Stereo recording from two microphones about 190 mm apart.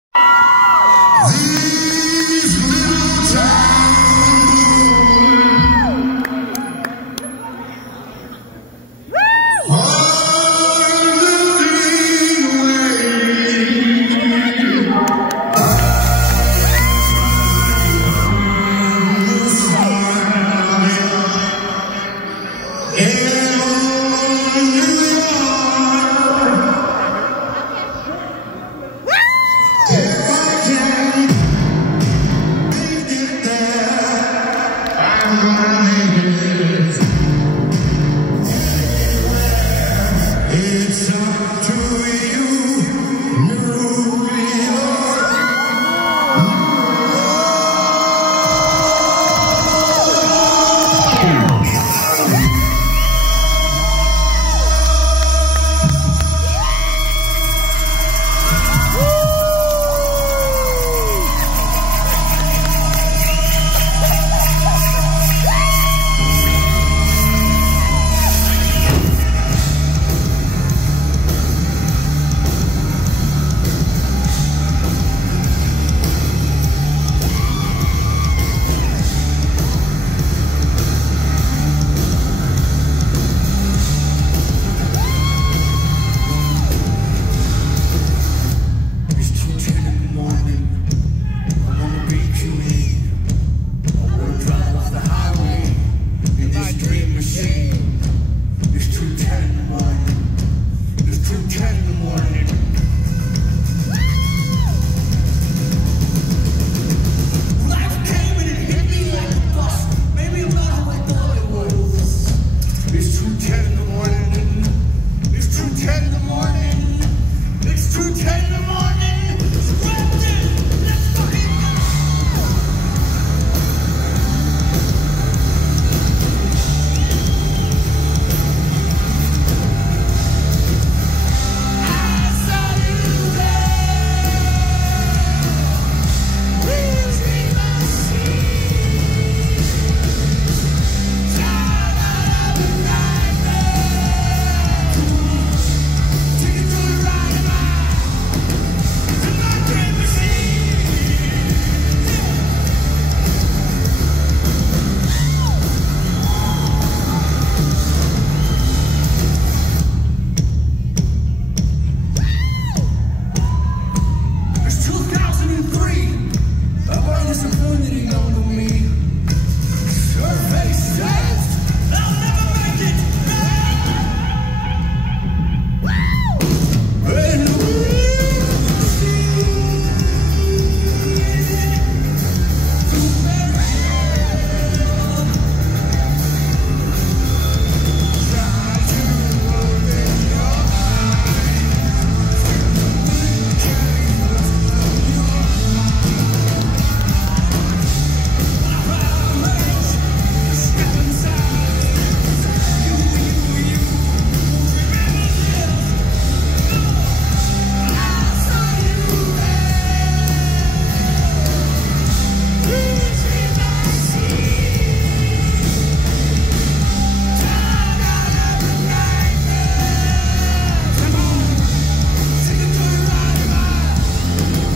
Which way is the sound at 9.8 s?
45° right (ahead or behind).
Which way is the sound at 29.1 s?
55° left (ahead or behind).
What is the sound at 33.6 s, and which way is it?
Music, 45° right (ahead or behind).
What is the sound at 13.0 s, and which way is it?
Music, 90° right.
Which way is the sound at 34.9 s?
45° right (ahead or behind).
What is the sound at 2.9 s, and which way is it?
Music, 55° right (ahead or behind).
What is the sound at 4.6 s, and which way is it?
Music, 90° right.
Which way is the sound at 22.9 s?
40° right (ahead or behind).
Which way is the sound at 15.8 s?
60° right (ahead or behind).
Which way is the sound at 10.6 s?
45° right (ahead or behind).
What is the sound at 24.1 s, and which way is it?
Music, 45° right (ahead or behind).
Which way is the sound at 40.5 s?
40° right (ahead or behind).